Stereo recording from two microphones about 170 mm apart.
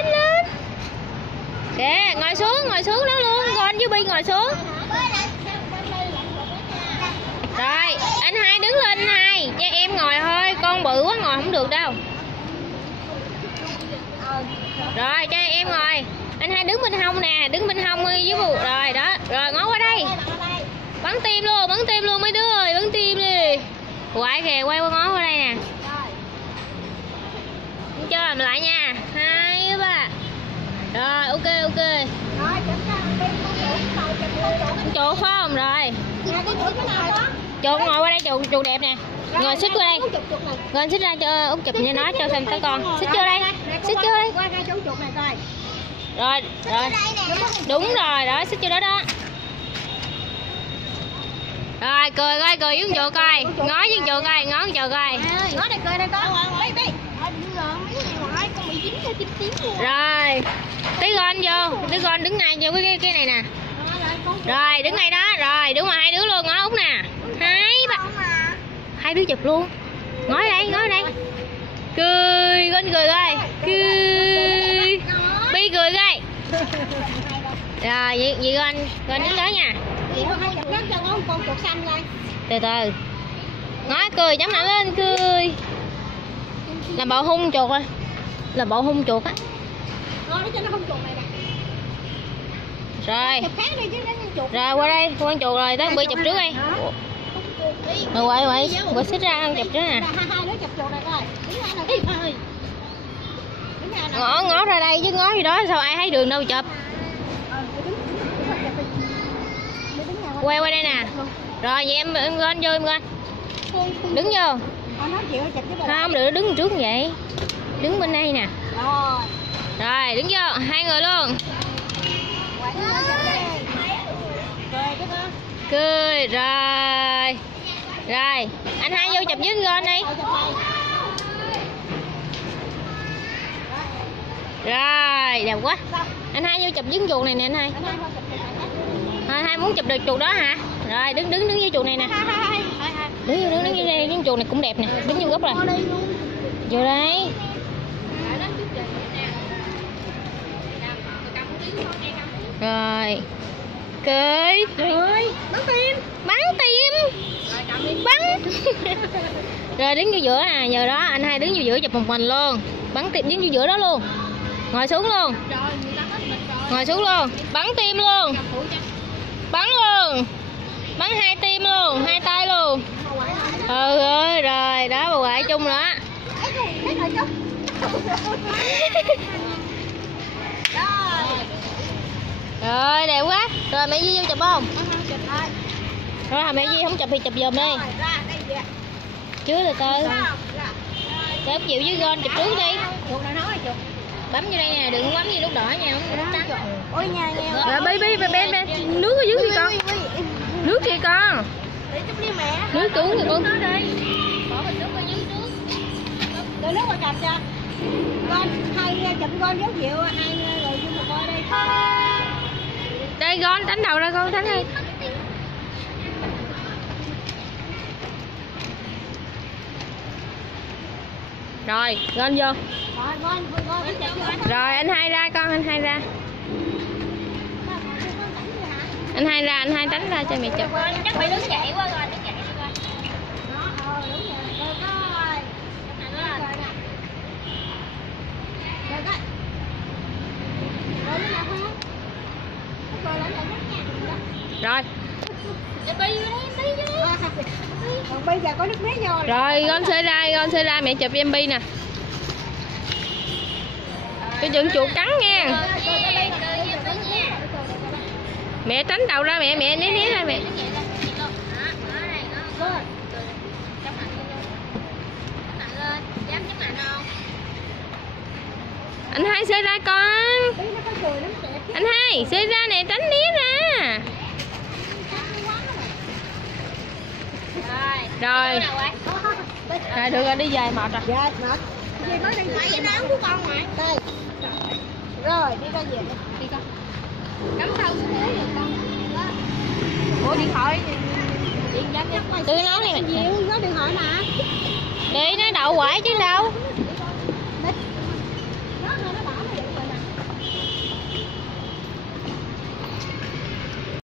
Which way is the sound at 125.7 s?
Centre (ahead or behind).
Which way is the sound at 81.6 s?
55° right (ahead or behind).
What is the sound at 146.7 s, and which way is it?
A child's voice, 25° left (ahead or behind).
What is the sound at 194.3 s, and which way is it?
A woman's voice, 50° left (ahead or behind).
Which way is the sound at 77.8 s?
Centre (ahead or behind).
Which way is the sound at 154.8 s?
80° right.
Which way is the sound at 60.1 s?
10° right (ahead or behind).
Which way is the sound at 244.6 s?
10° right (ahead or behind).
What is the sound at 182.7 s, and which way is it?
Speech, 5° left (ahead or behind).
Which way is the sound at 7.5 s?
10° left (ahead or behind).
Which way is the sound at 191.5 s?
35° left (ahead or behind).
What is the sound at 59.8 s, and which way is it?
Speech, centre (ahead or behind).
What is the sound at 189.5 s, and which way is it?
Speech, 40° left (ahead or behind).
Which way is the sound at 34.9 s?
25° left (ahead or behind).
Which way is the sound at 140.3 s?
5° left (ahead or behind).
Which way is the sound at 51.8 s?
5° left (ahead or behind).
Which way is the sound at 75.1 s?
60° right (ahead or behind).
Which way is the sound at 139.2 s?
10° left (ahead or behind).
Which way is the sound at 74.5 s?
60° right (ahead or behind).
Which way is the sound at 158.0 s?
10° right (ahead or behind).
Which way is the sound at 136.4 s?
15° left (ahead or behind).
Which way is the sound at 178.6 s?
5° left (ahead or behind).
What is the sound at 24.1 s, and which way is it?
A woman's voice, 5° left (ahead or behind).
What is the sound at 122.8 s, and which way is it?
Children playing, 40° left (ahead or behind).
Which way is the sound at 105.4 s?
5° right (ahead or behind).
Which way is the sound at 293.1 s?
65° left (ahead or behind).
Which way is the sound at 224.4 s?
15° left (ahead or behind).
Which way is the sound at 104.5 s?
15° right (ahead or behind).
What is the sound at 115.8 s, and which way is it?
A woman's voice, 10° left (ahead or behind).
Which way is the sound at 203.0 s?
25° right (ahead or behind).